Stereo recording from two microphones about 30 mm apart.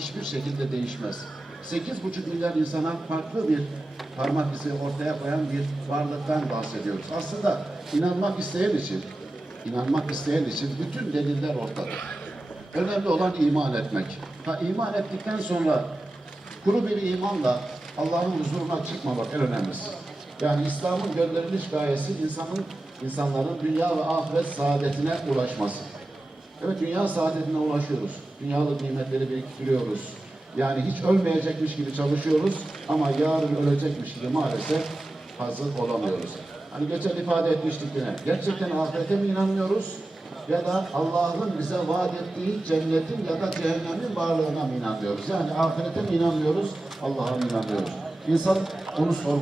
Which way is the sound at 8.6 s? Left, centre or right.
Right.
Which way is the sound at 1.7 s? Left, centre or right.
Right.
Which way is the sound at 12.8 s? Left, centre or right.
Centre.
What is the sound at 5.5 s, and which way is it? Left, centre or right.
A man's voice, centre.